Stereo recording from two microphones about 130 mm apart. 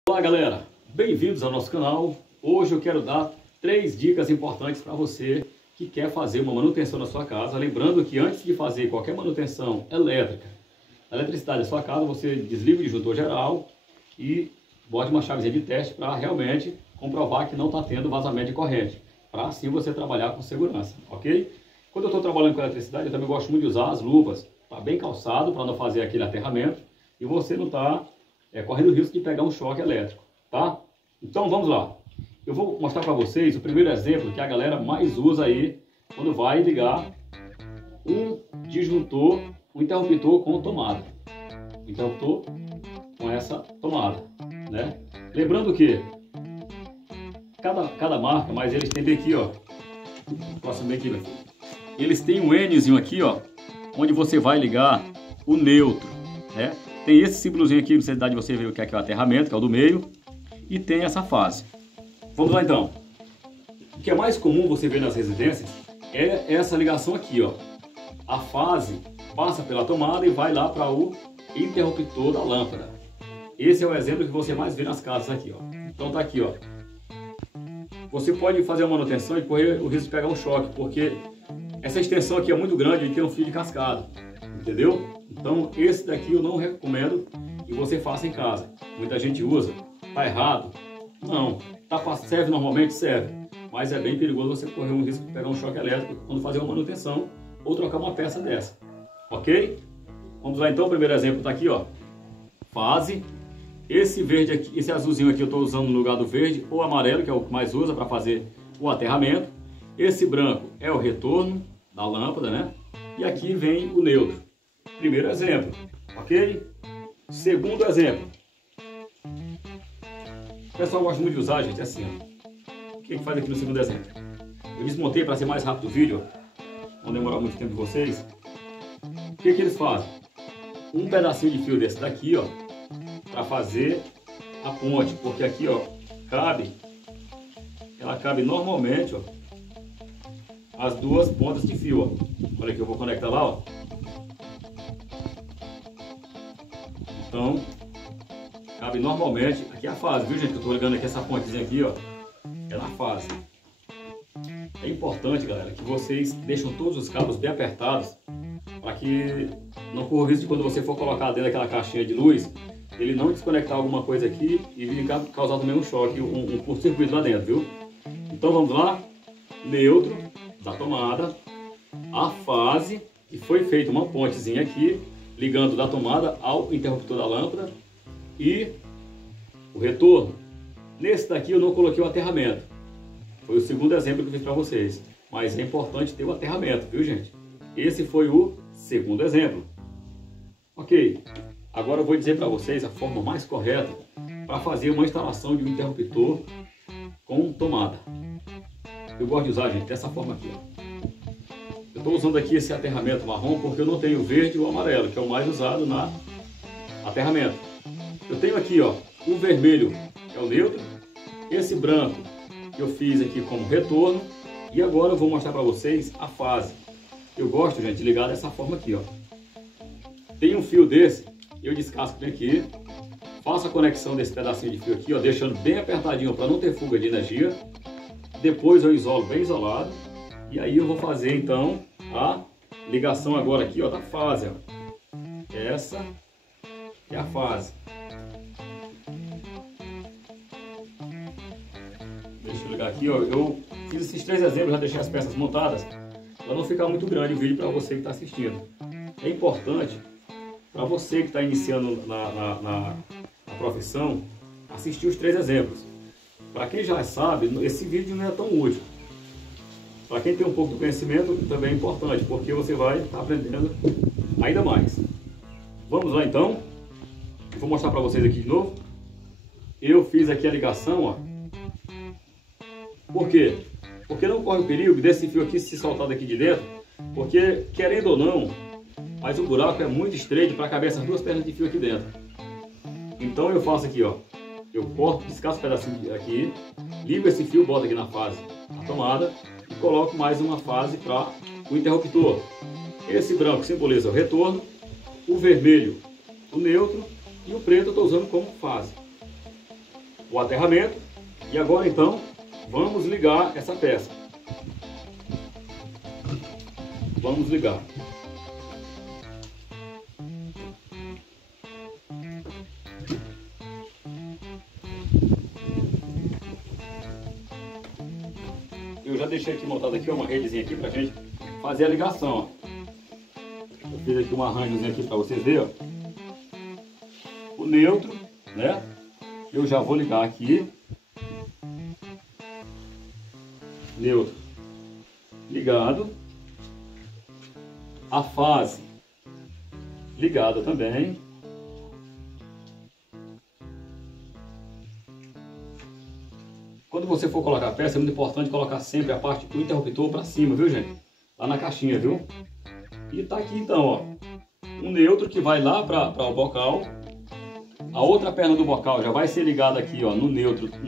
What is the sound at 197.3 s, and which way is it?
Speech, 10° left (ahead or behind).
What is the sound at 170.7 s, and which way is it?
Speech, 10° left (ahead or behind).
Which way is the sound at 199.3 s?
20° left (ahead or behind).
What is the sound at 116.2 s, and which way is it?
Speech, 15° left (ahead or behind).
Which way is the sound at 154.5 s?
Centre (ahead or behind).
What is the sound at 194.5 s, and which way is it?
Speech, 15° left (ahead or behind).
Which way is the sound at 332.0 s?
Centre (ahead or behind).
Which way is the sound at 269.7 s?
15° left (ahead or behind).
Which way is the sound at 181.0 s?
15° left (ahead or behind).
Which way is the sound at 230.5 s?
10° left (ahead or behind).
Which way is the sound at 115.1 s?
15° left (ahead or behind).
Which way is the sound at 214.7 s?
10° left (ahead or behind).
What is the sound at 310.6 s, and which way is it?
Music, centre (ahead or behind).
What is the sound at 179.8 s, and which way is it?
Speech, 10° left (ahead or behind).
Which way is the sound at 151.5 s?
20° left (ahead or behind).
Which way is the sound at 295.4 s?
15° left (ahead or behind).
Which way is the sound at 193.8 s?
Centre (ahead or behind).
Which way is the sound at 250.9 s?
10° left (ahead or behind).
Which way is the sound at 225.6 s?
Centre (ahead or behind).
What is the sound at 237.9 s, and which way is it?
Music, centre (ahead or behind).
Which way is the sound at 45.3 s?
5° left (ahead or behind).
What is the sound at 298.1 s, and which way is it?
Speech, centre (ahead or behind).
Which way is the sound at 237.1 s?
15° left (ahead or behind).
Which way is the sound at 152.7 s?
15° left (ahead or behind).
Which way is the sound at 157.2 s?
10° left (ahead or behind).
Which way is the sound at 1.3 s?
20° left (ahead or behind).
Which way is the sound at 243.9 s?
25° left (ahead or behind).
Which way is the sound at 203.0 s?
10° left (ahead or behind).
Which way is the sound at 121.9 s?
Centre (ahead or behind).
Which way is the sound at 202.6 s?
5° left (ahead or behind).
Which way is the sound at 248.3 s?
Centre (ahead or behind).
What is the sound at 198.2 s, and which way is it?
Music, centre (ahead or behind).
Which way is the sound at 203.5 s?
Centre (ahead or behind).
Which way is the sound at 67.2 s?
Centre (ahead or behind).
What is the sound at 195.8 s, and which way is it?
Speech, 15° left (ahead or behind).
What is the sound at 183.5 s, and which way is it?
Speech, 15° left (ahead or behind).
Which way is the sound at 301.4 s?
5° left (ahead or behind).